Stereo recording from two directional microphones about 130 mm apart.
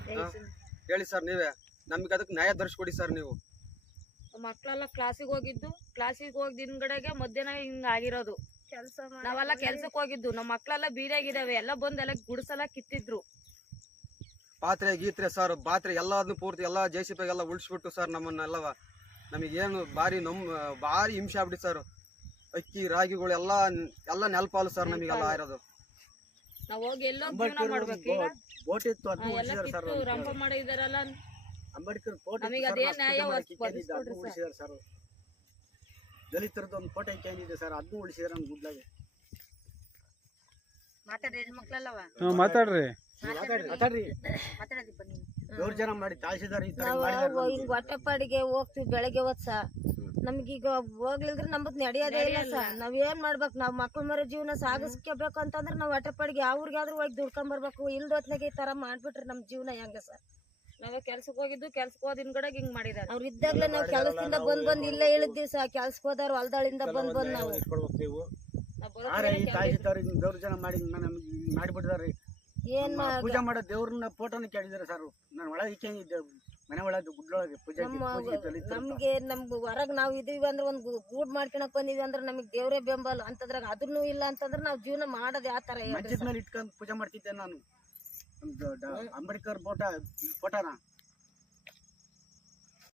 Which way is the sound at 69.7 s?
15° right (ahead or behind).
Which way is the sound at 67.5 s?
Centre (ahead or behind).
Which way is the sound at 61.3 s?
35° left (ahead or behind).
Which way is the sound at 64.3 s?
30° right (ahead or behind).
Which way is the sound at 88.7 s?
25° right (ahead or behind).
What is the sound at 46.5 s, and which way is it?
Speech, 10° right (ahead or behind).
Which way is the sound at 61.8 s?
20° left (ahead or behind).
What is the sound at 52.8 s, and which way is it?
Speech, 20° right (ahead or behind).